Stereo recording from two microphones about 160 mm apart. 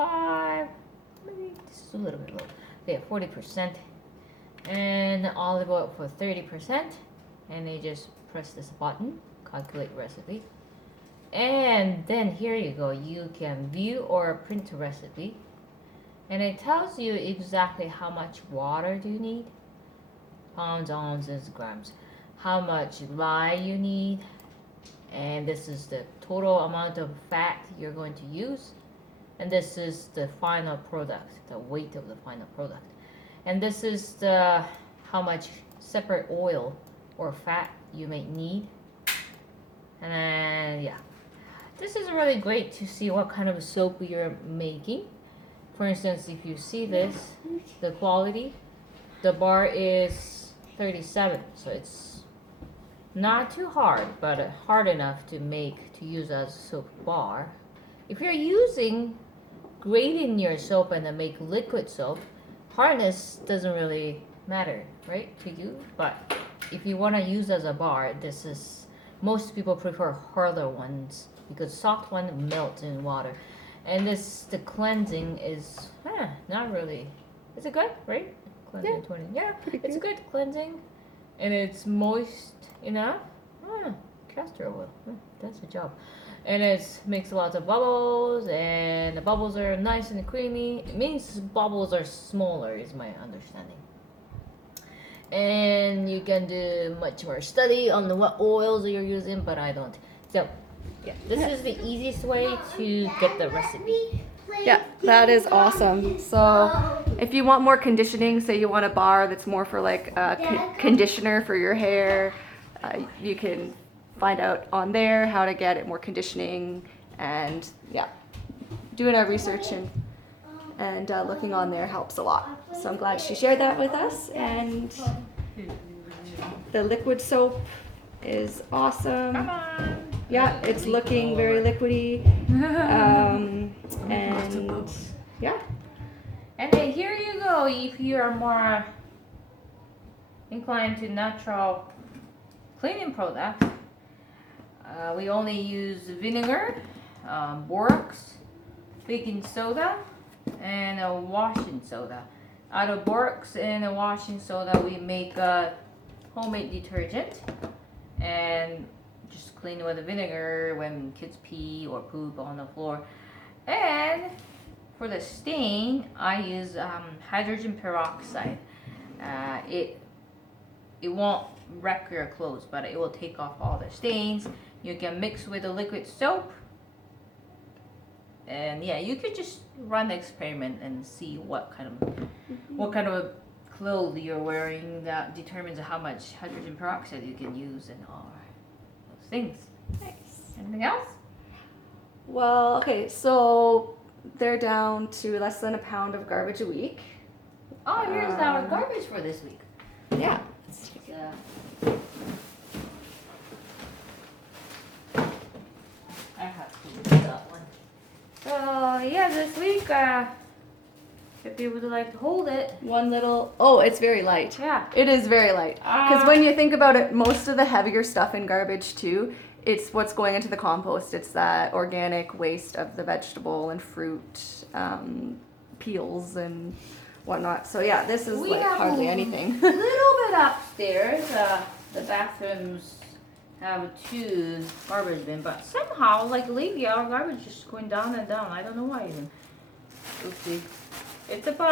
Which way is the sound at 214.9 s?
25° left (ahead or behind).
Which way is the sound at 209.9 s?
Centre (ahead or behind).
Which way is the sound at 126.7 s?
45° left (ahead or behind).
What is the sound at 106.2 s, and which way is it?
Music, 30° right (ahead or behind).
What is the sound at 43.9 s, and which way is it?
A woman's voice, 30° left (ahead or behind).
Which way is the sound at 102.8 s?
35° left (ahead or behind).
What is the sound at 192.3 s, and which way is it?
A woman's voice, 35° left (ahead or behind).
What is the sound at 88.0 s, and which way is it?
Mantra, 25° left (ahead or behind).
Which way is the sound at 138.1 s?
20° left (ahead or behind).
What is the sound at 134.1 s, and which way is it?
Music, 45° left (ahead or behind).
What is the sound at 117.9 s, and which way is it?
A woman's voice, 35° left (ahead or behind).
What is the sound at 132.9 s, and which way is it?
Humming, 50° left (ahead or behind).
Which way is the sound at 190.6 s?
5° right (ahead or behind).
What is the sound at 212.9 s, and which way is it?
A woman's voice, 50° left (ahead or behind).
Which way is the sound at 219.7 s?
15° left (ahead or behind).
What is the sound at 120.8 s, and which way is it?
A woman's voice, 20° left (ahead or behind).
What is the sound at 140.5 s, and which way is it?
A woman's voice, 10° left (ahead or behind).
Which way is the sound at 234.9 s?
10° left (ahead or behind).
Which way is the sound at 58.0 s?
30° left (ahead or behind).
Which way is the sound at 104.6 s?
70° right (ahead or behind).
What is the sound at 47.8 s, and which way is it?
A woman's voice, 30° left (ahead or behind).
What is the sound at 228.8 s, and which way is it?
Speech, 40° left (ahead or behind).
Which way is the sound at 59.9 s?
25° left (ahead or behind).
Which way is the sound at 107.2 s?
10° right (ahead or behind).